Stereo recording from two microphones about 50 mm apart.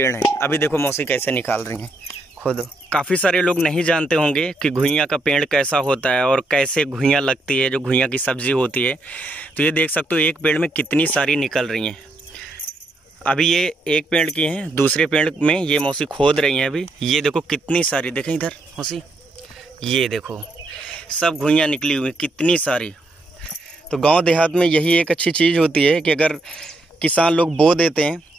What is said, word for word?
पेड़ है। अभी देखो मौसी कैसे निकाल रही हैं खुद। काफ़ी सारे लोग नहीं जानते होंगे कि घुइयाँ का पेड़ कैसा होता है और कैसे घुइयाँ लगती है, जो घुइयाँ की सब्ज़ी होती है। तो ये देख सकते हो एक पेड़ में कितनी सारी निकल रही हैं। अभी ये एक पेड़ की हैं, दूसरे पेड़ में ये मौसी खोद रही हैं। अभी ये देखो कितनी सारी, देखें इधर मौसी, ये देखो सब घुइयाँ निकली हुई कितनी सारी। तो गांव देहात में यही एक अच्छी चीज़ होती है कि अगर किसान लोग बो देते हैं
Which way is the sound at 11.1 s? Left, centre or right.
Centre.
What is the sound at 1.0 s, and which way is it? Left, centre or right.
Speech, left.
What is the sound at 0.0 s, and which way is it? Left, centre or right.
Speech, left.